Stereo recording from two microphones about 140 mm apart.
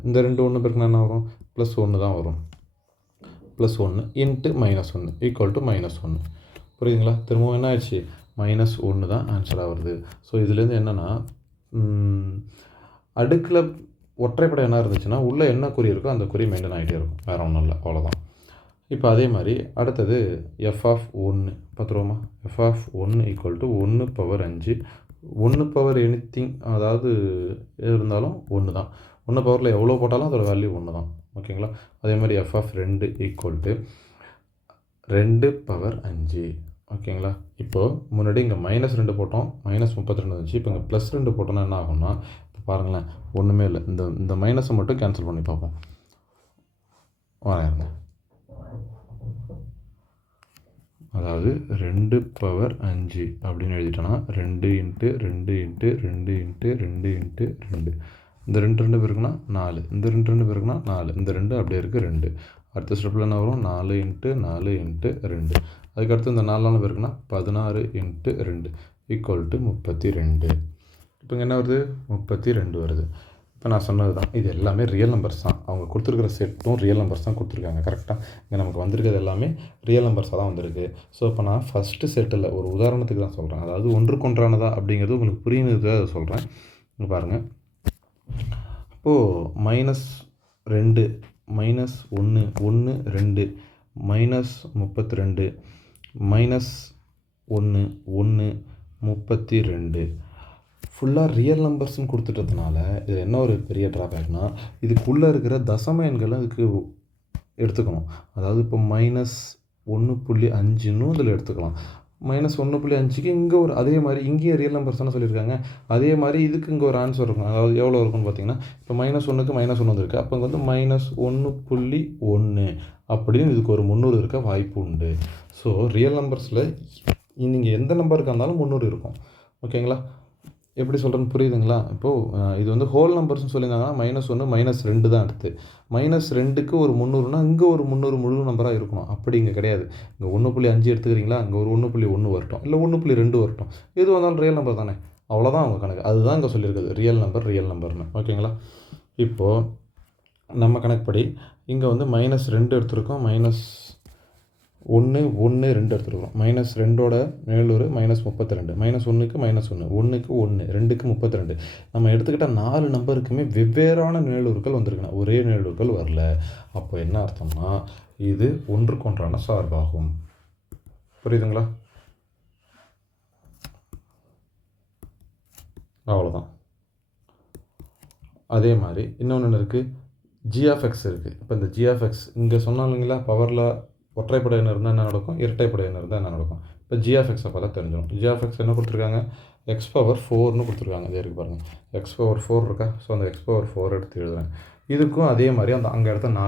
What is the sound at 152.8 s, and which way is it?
Speech, 35° left (ahead or behind).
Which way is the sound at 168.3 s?
25° left (ahead or behind).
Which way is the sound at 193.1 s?
25° left (ahead or behind).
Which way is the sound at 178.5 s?
40° left (ahead or behind).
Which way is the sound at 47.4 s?
30° left (ahead or behind).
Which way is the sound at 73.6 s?
20° left (ahead or behind).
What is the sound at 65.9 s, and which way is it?
Speech, 30° left (ahead or behind).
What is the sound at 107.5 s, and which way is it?
Speech, 35° left (ahead or behind).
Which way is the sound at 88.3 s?
25° left (ahead or behind).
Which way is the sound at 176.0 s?
40° left (ahead or behind).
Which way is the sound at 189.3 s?
35° left (ahead or behind).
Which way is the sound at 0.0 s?
35° left (ahead or behind).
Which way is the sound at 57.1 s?
30° left (ahead or behind).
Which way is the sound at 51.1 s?
30° left (ahead or behind).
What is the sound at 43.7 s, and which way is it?
Speech, 30° left (ahead or behind).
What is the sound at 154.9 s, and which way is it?
Speech, 35° left (ahead or behind).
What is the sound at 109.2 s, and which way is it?
Speech, 35° left (ahead or behind).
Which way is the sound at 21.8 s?
30° left (ahead or behind).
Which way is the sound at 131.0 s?
35° left (ahead or behind).